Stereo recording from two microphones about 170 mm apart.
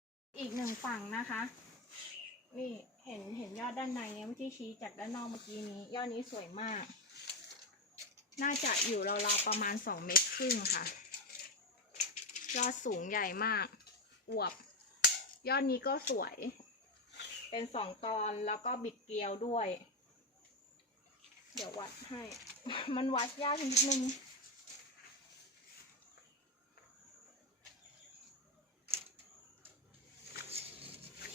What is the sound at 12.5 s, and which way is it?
Speech, 45° left (ahead or behind).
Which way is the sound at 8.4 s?
60° left (ahead or behind).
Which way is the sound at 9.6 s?
55° left (ahead or behind).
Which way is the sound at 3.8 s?
5° left (ahead or behind).